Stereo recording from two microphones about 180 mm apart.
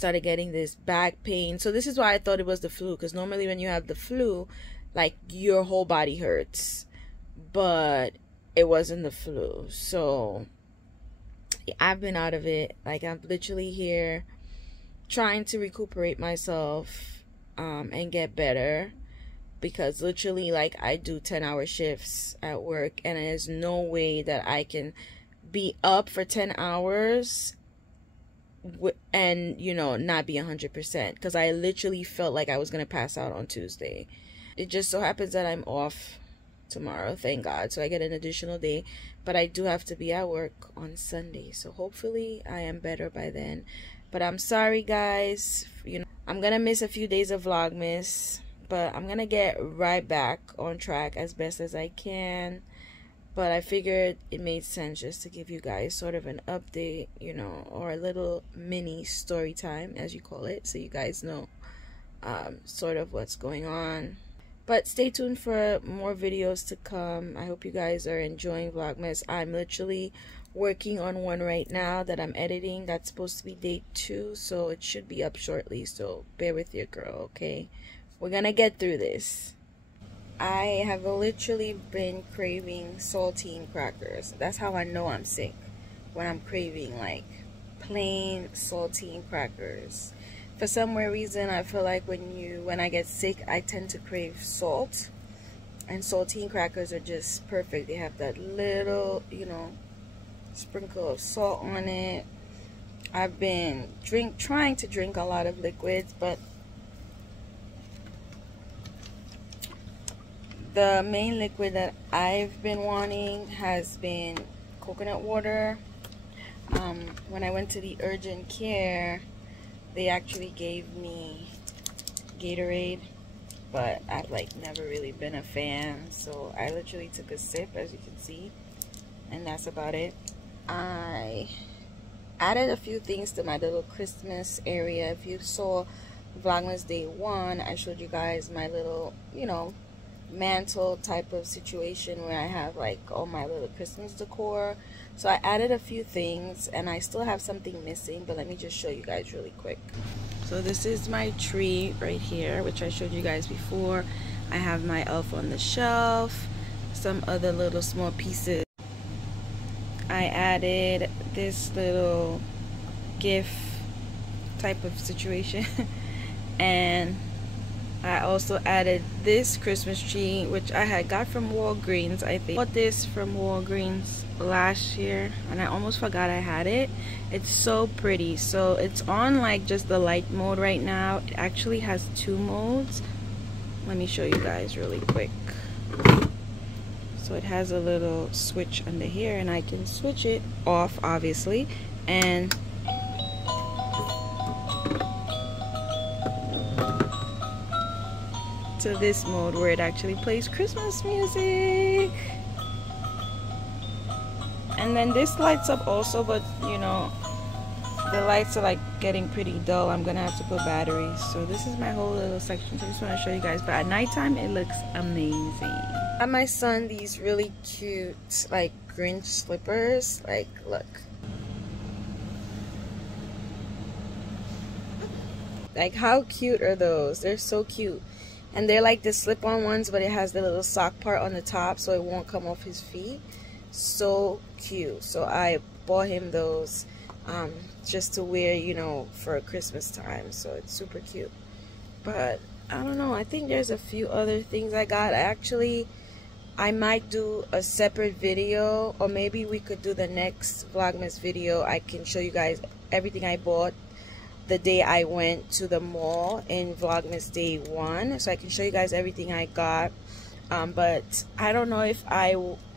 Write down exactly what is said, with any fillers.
started getting this back pain. So this is why I thought it was the flu, because normally when you have the flu, like, your whole body hurts, but it wasn't the flu. So I've been out of it. Like, I'm literally here trying to recuperate myself um, and get better, because literally, like, I do ten hour shifts at work, and there's no way that I can be up for ten hours and, you know, not be one hundred percent, because I literally felt like I was going to pass out on Tuesday. It just so happens that I'm off tomorrow, thank God, so I get an additional day, but I do have to be at work on Sunday, so hopefully I am better by then. But I'm sorry, guys, you know, I'm going to miss a few days of Vlogmas, but I'm going to get right back on track as best as I can. But I figured it made sense just to give you guys sort of an update, you know, or a little mini story time, as you call it, so you guys know um, sort of what's going on. But stay tuned for more videos to come. I hope you guys are enjoying Vlogmas. I'm literally working on one right now that I'm editing. That's supposed to be day two, so it should be up shortly. So bear with your girl, okay? We're gonna get through this. I have literally been craving saltine crackers. That's how I know I'm sick, when I'm craving like plain saltine crackers. For some weird reason, I feel like when you when I get sick, I tend to crave salt, and saltine crackers are just perfect. They have that little, you know, sprinkle of salt on it. I've been drink trying to drink a lot of liquids, but the main liquid that I've been wanting has been coconut water. Um, when I went to the urgent care, they actually gave me Gatorade, but I've like never really been a fan, so I literally took a sip, as you can see, and that's about it. I added a few things to my little Christmas area. If you saw Vlogmas day one, I showed you guys my little, you know, mantle type of situation where I have like all my little Christmas decor. So I added a few things, and I still have something missing, but let me just show you guys really quick. So this is my tree right here, which I showed you guys before. I have my elf on the shelf, some other little small pieces. I added this little gift type of situation and I also added this Christmas tree, which I had got from Walgreens. I think I bought this from Walgreens last year, and I almost forgot I had it. It's so pretty. So it's on like just the light mode right now. It actually has two modes. Let me show you guys really quick. So it has a little switch under here, and I can switch it off, obviously, and to this mode where it actually plays Christmas music. And then this lights up also, but you know, the lights are like getting pretty dull. I'm gonna have to put batteries. So this is my whole little section, so I just want to show you guys. But at nighttime it looks amazing. I got my son these really cute like Grinch slippers. Like, look, like how cute are those? They're so cute. And they're like the slip-on ones, but it has the little sock part on the top, so it won't come off his feet. So cute. So I bought him those um, just to wear, you know, for Christmas time. So it's super cute. But I don't know. I think there's a few other things I got. Actually, I might do a separate video, or maybe we could do the next Vlogmas video. I can show you guys everything I bought the day I went to the mall in Vlogmas day one, so I can show you guys everything I got. Um, but I don't know if I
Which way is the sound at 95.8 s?
15° left (ahead or behind).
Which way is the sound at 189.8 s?
30° left (ahead or behind).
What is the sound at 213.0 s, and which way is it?
Speech, 5° left (ahead or behind).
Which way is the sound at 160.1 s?
Centre (ahead or behind).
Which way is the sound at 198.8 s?
5° left (ahead or behind).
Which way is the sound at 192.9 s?
20° left (ahead or behind).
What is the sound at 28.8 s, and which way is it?
Speech, 25° left (ahead or behind).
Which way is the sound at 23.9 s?
20° left (ahead or behind).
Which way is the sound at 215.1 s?
5° left (ahead or behind).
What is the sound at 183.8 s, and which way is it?
Speech, 5° left (ahead or behind).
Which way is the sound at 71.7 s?
15° left (ahead or behind).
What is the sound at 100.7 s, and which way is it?
Speech, 5° left (ahead or behind).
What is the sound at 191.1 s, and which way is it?
Speech, centre (ahead or behind).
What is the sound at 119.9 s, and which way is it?
Speech, 5° left (ahead or behind).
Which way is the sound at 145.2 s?
15° left (ahead or behind).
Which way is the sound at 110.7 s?
15° left (ahead or behind).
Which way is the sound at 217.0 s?
20° left (ahead or behind).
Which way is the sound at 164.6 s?
Centre (ahead or behind).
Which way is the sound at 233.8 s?
20° left (ahead or behind).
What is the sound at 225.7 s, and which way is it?
Speech, 20° left (ahead or behind).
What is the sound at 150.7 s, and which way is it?
Speech, 5° right (ahead or behind).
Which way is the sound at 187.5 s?
5° left (ahead or behind).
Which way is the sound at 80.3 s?
10° left (ahead or behind).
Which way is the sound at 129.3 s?
5° left (ahead or behind).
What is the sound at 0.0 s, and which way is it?
Speech, 20° left (ahead or behind).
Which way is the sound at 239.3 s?
15° left (ahead or behind).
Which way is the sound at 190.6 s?
Centre (ahead or behind).